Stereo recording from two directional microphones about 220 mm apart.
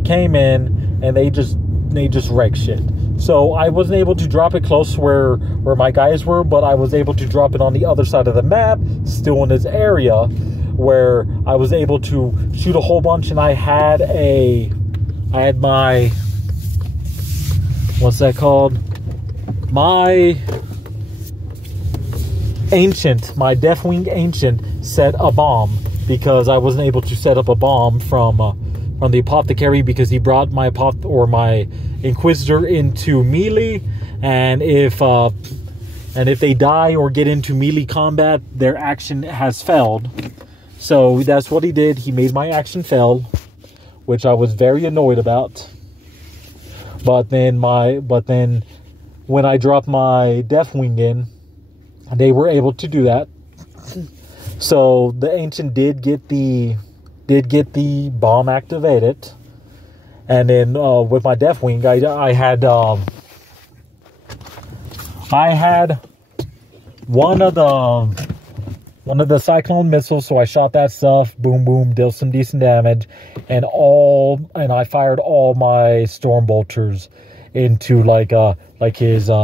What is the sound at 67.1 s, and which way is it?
A man's voice, 10° right (ahead or behind).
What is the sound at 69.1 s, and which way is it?
Speech, 20° right (ahead or behind).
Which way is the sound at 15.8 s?
Centre (ahead or behind).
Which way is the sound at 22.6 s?
15° right (ahead or behind).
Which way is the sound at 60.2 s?
15° right (ahead or behind).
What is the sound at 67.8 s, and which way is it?
Speech, 5° left (ahead or behind).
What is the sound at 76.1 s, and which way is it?
Speech, 30° right (ahead or behind).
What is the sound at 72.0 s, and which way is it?
Speech, 45° right (ahead or behind).